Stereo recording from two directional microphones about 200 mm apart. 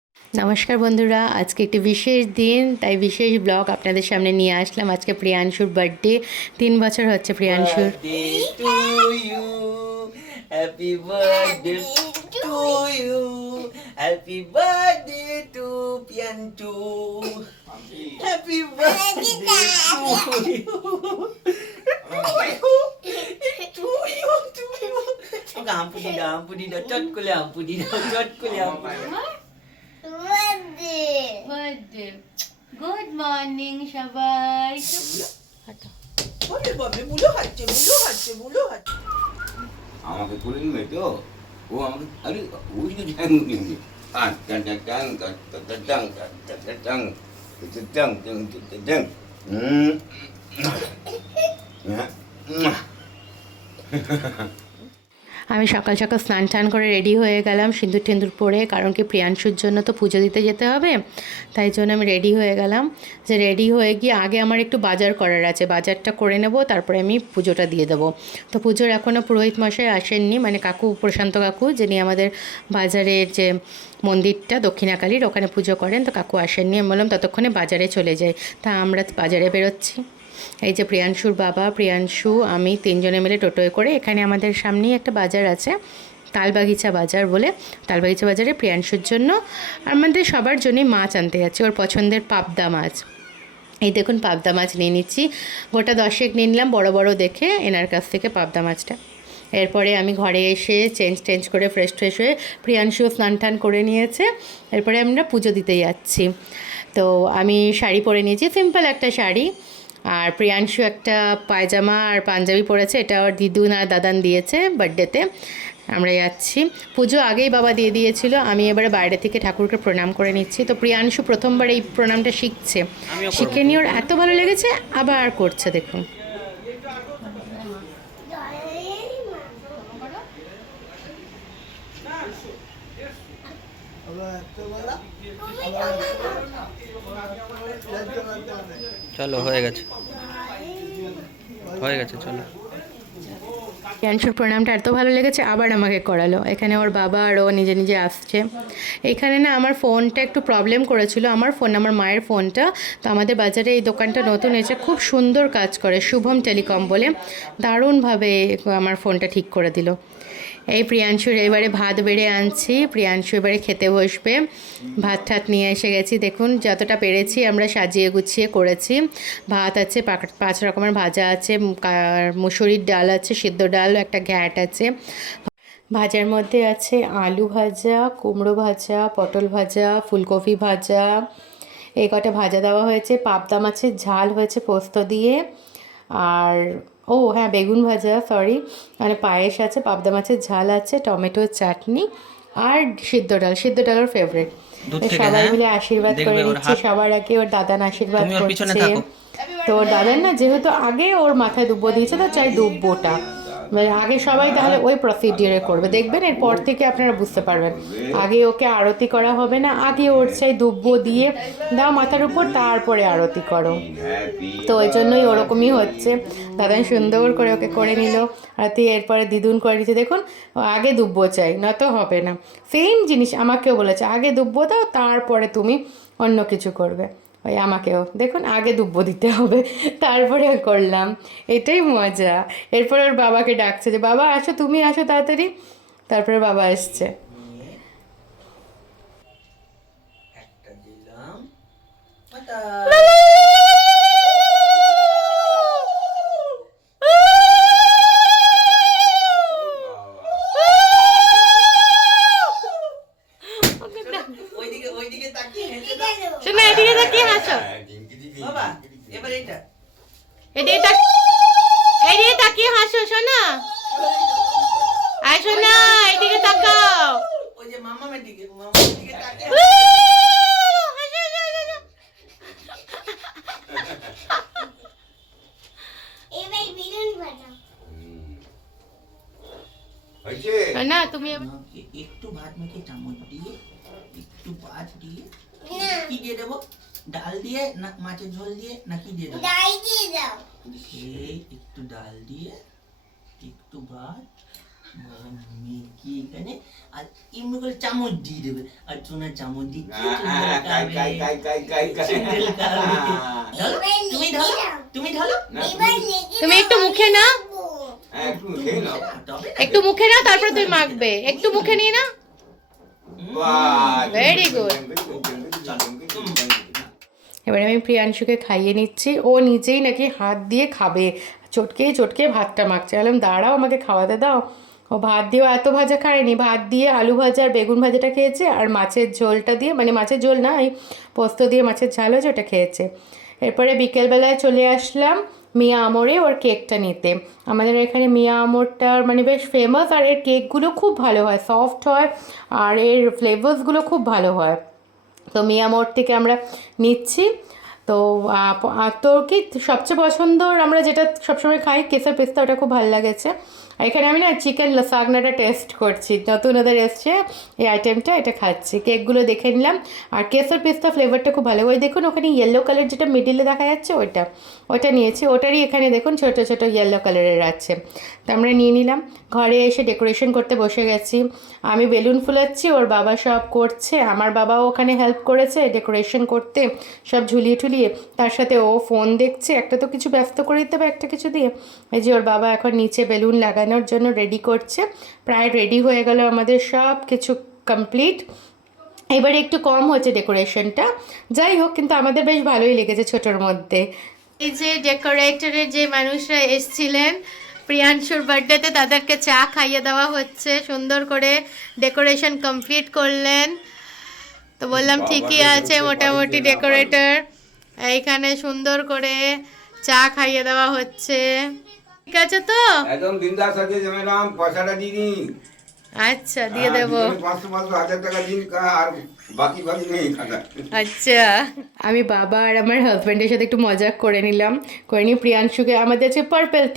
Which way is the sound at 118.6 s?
40° right (ahead or behind).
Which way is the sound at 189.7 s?
35° right (ahead or behind).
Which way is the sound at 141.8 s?
5° left (ahead or behind).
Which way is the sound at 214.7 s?
30° right (ahead or behind).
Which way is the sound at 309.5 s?
5° left (ahead or behind).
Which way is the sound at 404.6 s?
Centre (ahead or behind).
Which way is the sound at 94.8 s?
40° right (ahead or behind).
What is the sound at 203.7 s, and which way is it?
A woman's voice, 30° right (ahead or behind).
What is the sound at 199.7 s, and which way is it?
A woman's voice, 30° right (ahead or behind).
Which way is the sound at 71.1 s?
45° right (ahead or behind).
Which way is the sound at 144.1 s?
50° right (ahead or behind).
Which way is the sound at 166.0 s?
45° right (ahead or behind).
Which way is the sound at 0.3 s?
45° right (ahead or behind).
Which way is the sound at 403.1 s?
Centre (ahead or behind).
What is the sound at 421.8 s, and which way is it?
Speech, 50° right (ahead or behind).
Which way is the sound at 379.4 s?
40° right (ahead or behind).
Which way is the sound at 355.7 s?
30° right (ahead or behind).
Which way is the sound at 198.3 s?
Centre (ahead or behind).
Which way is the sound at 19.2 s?
Centre (ahead or behind).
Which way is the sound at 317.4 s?
50° right (ahead or behind).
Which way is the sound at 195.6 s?
35° right (ahead or behind).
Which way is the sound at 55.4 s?
50° right (ahead or behind).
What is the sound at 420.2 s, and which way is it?
Speech, 5° left (ahead or behind).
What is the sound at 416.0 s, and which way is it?
A woman's voice, 5° left (ahead or behind).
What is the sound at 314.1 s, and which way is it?
A woman's voice, 5° left (ahead or behind).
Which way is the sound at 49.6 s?
Centre (ahead or behind).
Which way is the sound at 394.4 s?
Centre (ahead or behind).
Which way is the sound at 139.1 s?
10° left (ahead or behind).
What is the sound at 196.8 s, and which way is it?
A woman's voice, 30° right (ahead or behind).